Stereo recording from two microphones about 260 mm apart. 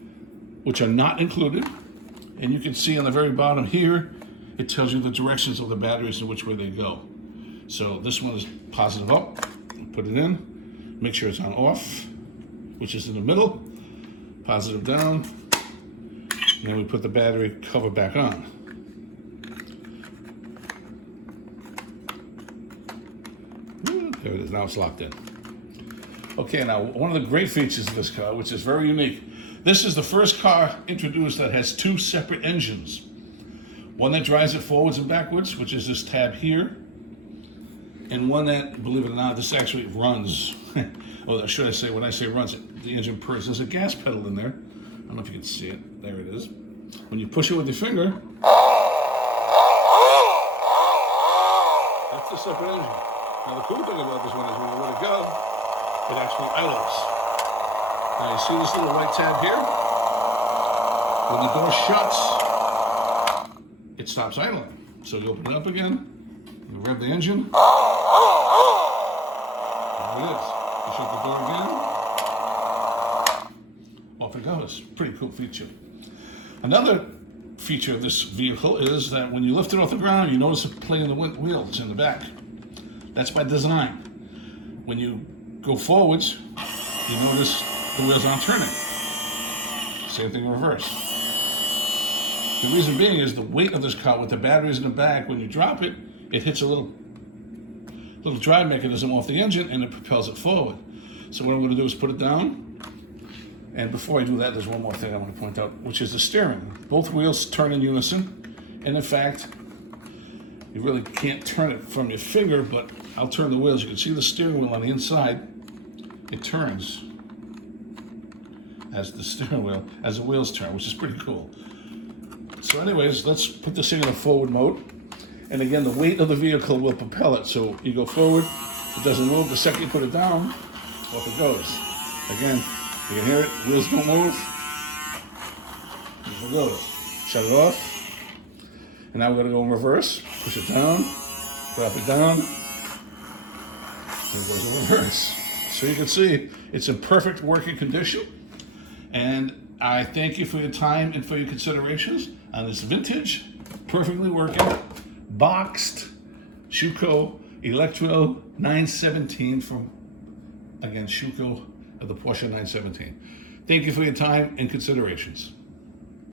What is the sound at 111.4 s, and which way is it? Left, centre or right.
Speech, right.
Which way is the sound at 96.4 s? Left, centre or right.
Right.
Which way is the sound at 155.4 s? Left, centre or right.
Right.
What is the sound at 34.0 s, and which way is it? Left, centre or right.
Speech, right.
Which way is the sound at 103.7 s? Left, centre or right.
Right.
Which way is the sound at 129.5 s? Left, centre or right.
Right.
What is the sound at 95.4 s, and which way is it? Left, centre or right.
Speech, right.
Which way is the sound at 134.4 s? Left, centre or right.
Centre.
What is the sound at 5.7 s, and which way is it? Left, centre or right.
Speech, right.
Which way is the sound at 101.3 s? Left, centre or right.
Right.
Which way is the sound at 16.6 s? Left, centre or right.
Right.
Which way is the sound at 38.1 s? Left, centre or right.
Right.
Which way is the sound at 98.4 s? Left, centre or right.
Right.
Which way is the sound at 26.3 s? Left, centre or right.
Right.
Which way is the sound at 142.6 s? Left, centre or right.
Centre.